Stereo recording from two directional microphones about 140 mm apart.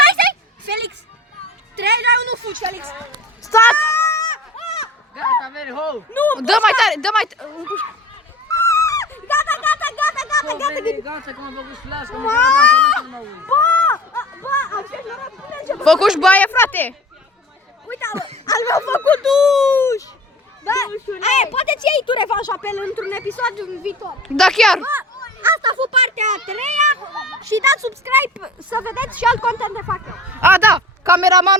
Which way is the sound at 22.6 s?
10° left (ahead or behind).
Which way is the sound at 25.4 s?
15° right (ahead or behind).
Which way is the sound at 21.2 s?
50° left (ahead or behind).